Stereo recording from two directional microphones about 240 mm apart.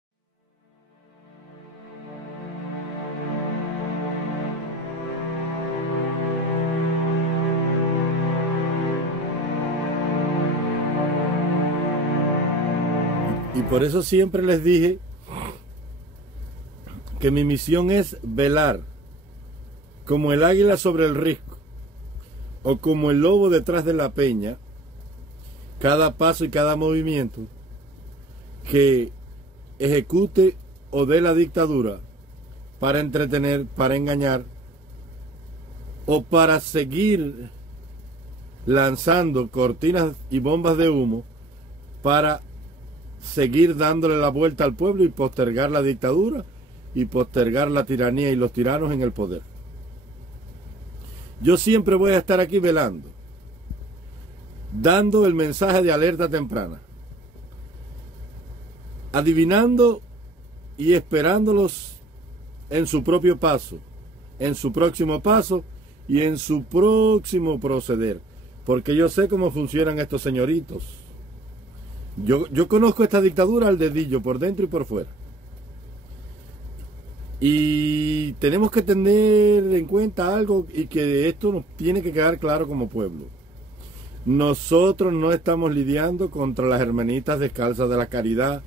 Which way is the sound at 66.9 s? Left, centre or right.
Right.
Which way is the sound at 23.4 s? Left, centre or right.
Centre.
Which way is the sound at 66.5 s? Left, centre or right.
Right.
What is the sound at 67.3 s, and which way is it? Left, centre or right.
Speech, centre.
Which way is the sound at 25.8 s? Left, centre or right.
Centre.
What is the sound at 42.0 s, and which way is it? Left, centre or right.
A man's voice, centre.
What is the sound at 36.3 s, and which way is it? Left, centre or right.
A man's voice, centre.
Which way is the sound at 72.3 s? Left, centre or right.
Centre.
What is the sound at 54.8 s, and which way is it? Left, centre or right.
Speech, centre.